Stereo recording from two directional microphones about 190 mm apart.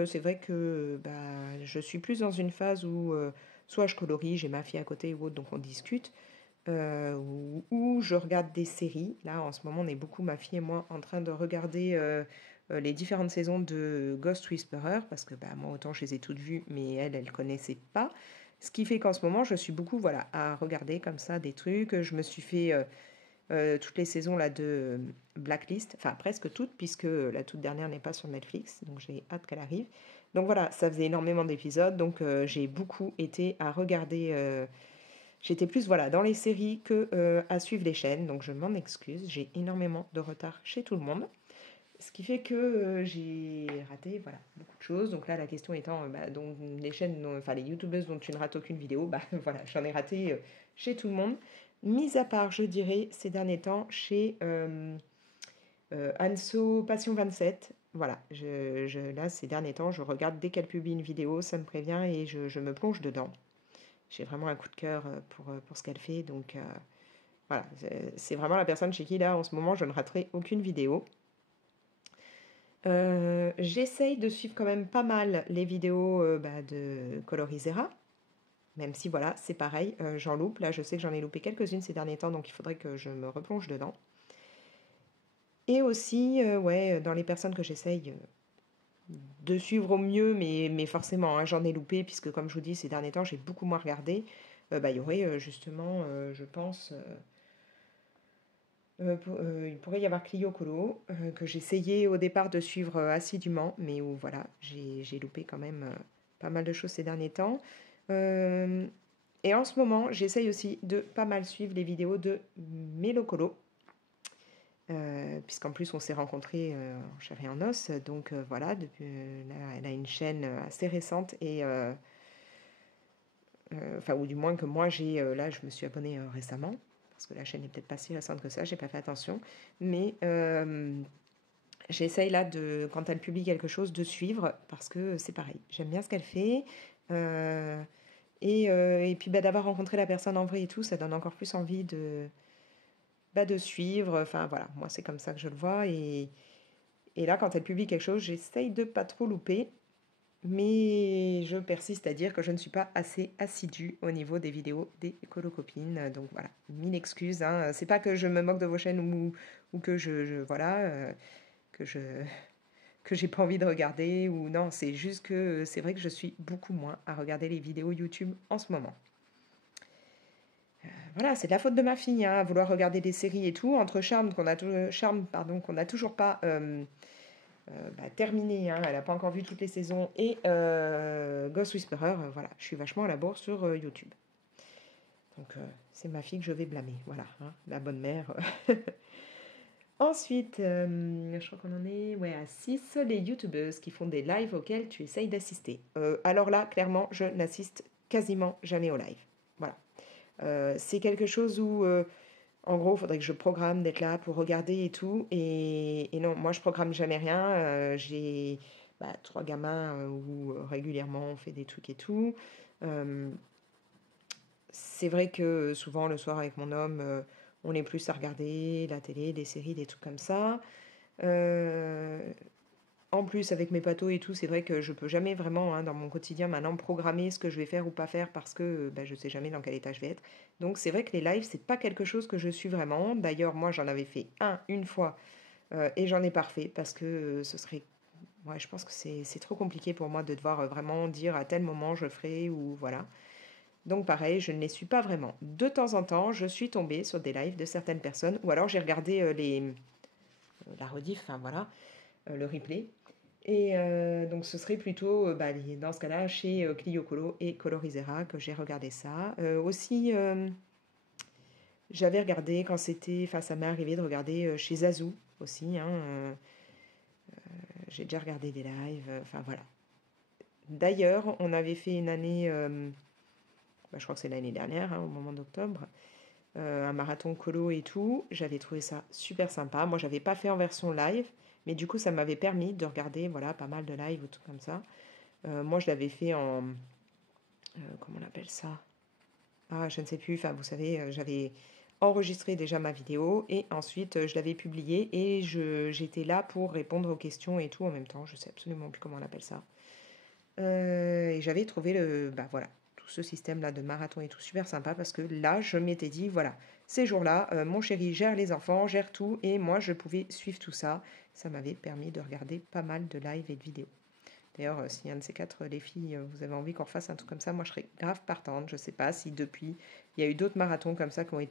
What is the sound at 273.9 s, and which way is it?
Speech, 45° left (ahead or behind).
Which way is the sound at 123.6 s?
45° left (ahead or behind).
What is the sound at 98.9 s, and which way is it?
Speech, 40° left (ahead or behind).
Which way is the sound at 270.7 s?
40° left (ahead or behind).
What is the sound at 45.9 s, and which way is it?
Speech, 50° left (ahead or behind).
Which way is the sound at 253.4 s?
45° left (ahead or behind).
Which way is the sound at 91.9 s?
40° left (ahead or behind).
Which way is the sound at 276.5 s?
40° left (ahead or behind).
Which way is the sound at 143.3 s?
40° left (ahead or behind).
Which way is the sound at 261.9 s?
45° left (ahead or behind).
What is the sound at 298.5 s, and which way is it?
Speech, 40° left (ahead or behind).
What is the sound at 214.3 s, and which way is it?
Speech, 40° left (ahead or behind).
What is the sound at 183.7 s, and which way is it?
Speech, 45° left (ahead or behind).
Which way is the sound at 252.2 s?
45° left (ahead or behind).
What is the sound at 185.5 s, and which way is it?
Speech, 35° left (ahead or behind).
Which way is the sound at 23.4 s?
50° left (ahead or behind).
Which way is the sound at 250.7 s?
30° left (ahead or behind).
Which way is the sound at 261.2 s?
45° left (ahead or behind).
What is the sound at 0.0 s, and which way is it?
Speech, 40° left (ahead or behind).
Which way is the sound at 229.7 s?
45° left (ahead or behind).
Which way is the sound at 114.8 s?
45° left (ahead or behind).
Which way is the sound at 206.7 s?
40° left (ahead or behind).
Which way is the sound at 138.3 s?
40° left (ahead or behind).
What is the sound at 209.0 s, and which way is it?
Speech, 30° left (ahead or behind).